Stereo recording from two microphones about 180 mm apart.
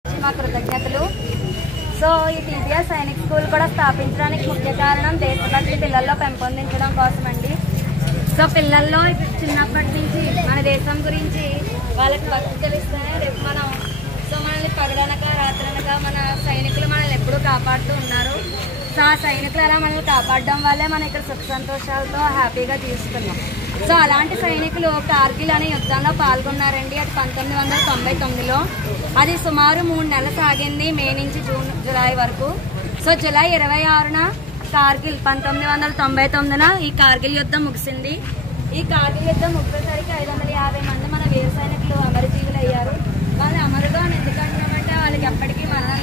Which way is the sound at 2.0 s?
20° right (ahead or behind).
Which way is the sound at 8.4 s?
85° right.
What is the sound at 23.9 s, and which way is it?
A woman's voice, 25° right (ahead or behind).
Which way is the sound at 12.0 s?
35° right (ahead or behind).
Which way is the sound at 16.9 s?
60° right (ahead or behind).